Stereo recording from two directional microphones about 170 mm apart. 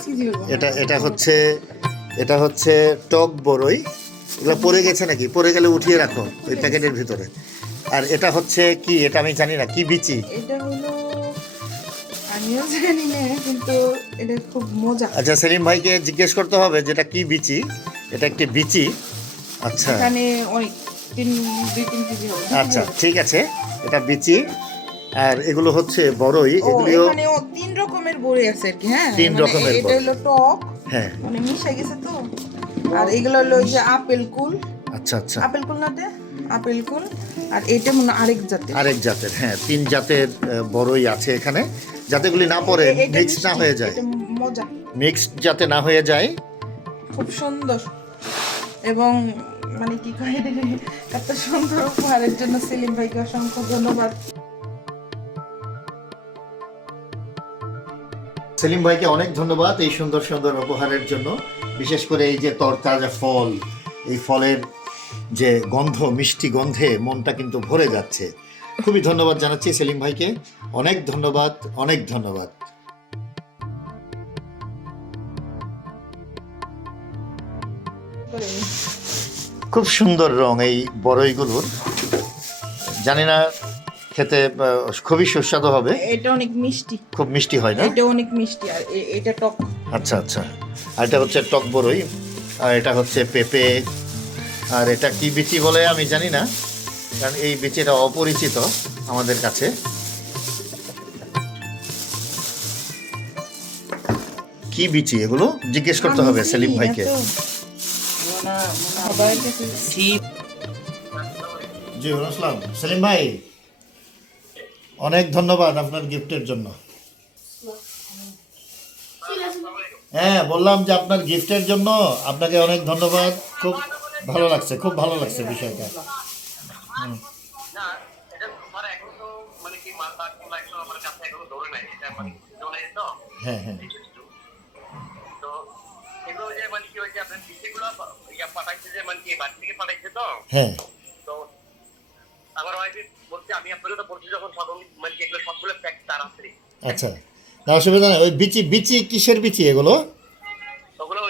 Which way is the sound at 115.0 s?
15° right (ahead or behind).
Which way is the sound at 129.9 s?
5° left (ahead or behind).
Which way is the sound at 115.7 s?
5° right (ahead or behind).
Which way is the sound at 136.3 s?
Centre (ahead or behind).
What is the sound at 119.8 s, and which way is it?
Speech, centre (ahead or behind).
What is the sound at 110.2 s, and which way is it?
Music, centre (ahead or behind).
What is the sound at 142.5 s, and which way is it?
A man's voice, 5° right (ahead or behind).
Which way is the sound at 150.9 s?
10° right (ahead or behind).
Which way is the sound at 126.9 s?
Centre (ahead or behind).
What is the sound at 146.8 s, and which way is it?
A man's voice, 40° right (ahead or behind).